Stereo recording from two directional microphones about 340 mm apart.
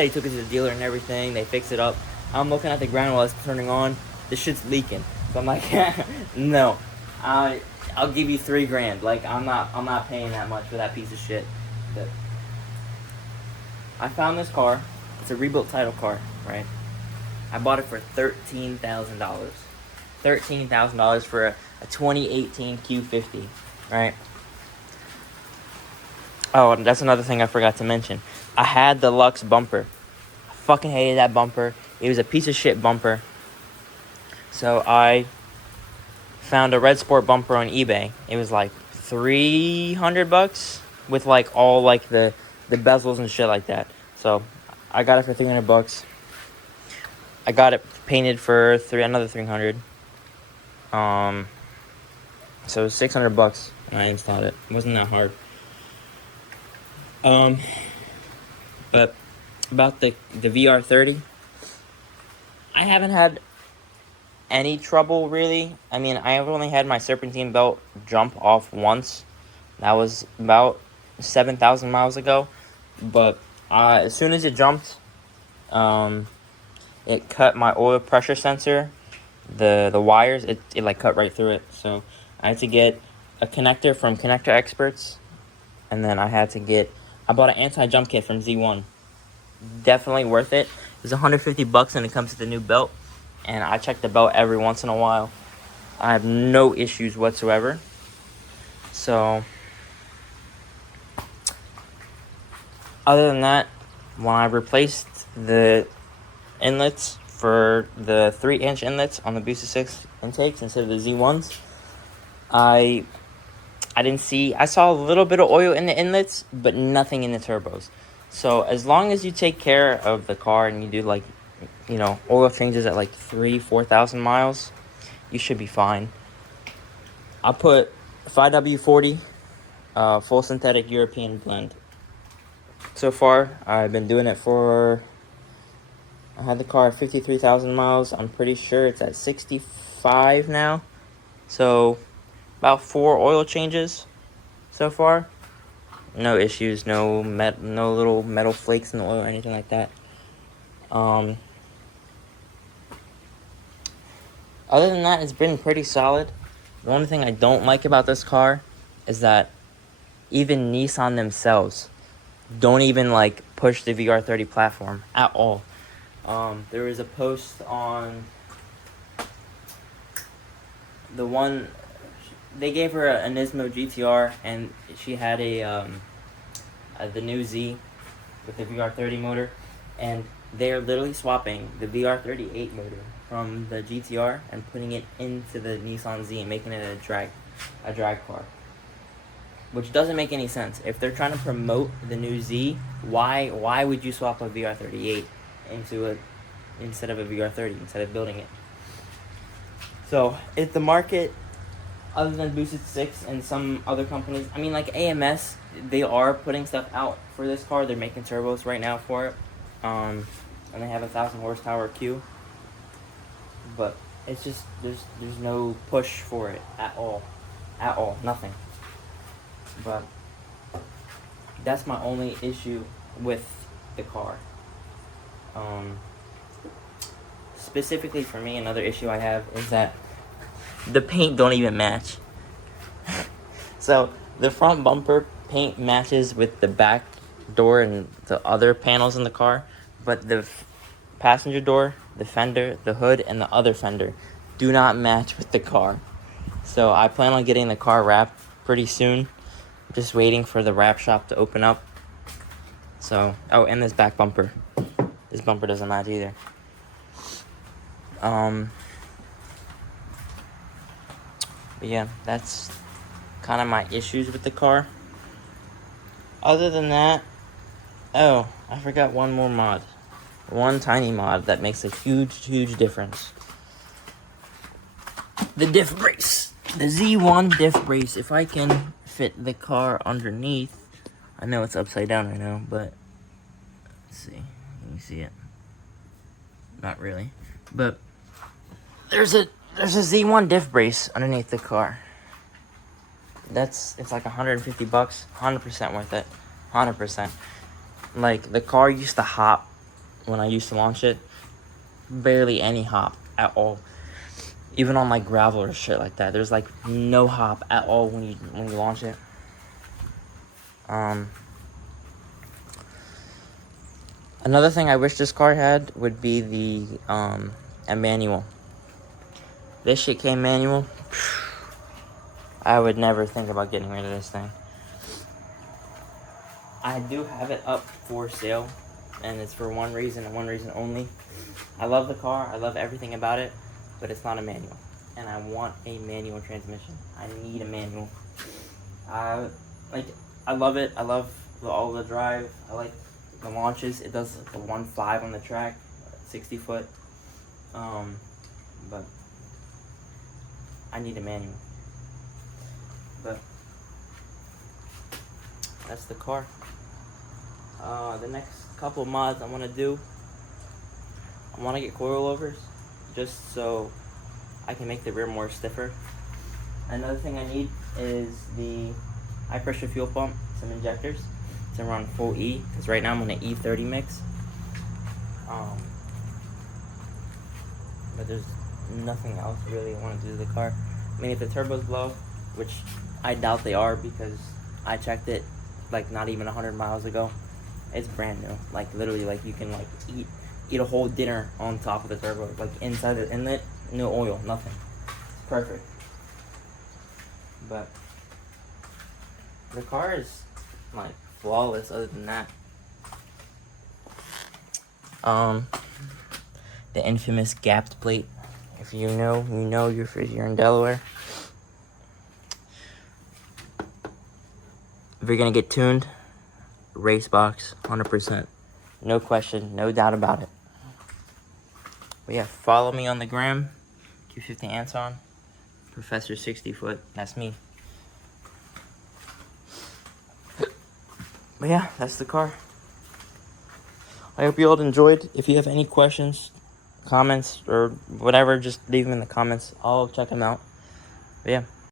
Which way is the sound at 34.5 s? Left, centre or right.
Centre.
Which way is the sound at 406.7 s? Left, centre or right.
Centre.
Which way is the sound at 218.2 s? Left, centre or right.
Centre.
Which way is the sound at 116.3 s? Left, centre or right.
Centre.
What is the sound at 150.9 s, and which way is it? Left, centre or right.
Speech, centre.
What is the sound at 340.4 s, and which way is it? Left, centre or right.
Speech, centre.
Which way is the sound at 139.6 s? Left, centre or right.
Centre.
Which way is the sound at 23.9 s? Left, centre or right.
Centre.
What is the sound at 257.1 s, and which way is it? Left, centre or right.
Snort, centre.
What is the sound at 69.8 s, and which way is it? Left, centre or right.
A man's voice, centre.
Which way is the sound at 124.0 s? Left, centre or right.
Centre.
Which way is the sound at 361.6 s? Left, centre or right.
Centre.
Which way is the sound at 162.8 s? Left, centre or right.
Centre.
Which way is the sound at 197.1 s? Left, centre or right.
Centre.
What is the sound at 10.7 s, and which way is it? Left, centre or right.
Speech, centre.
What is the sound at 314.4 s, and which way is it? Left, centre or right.
Speech, centre.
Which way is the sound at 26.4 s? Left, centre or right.
Centre.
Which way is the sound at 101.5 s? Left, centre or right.
Centre.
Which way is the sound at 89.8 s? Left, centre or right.
Centre.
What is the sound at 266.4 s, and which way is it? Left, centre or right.
A man's voice, centre.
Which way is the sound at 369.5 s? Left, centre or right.
Centre.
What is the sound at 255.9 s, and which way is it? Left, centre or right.
Speech, centre.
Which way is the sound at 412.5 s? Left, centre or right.
Centre.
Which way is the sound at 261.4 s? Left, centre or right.
Centre.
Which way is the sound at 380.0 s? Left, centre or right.
Centre.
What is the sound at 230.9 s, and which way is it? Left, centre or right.
A man's voice, centre.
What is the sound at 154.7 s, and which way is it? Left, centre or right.
Speech, centre.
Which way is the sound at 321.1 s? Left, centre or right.
Right.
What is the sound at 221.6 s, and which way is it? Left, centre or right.
Speech, centre.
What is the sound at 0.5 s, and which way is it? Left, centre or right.
Speech, centre.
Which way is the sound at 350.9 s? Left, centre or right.
Centre.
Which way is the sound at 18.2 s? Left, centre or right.
Centre.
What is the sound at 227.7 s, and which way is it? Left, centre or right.
A man's voice, centre.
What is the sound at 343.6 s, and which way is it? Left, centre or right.
Speech, centre.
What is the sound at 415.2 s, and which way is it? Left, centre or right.
Speech, centre.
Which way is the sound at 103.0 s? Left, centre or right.
Centre.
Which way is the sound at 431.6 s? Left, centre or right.
Centre.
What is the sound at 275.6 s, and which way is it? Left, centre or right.
Speech, centre.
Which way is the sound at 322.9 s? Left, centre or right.
Centre.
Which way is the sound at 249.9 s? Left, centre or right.
Centre.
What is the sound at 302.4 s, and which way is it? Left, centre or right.
Speech, centre.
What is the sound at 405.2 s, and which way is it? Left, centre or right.
Speech, centre.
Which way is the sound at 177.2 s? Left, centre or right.
Centre.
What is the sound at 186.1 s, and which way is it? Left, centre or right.
Speech, centre.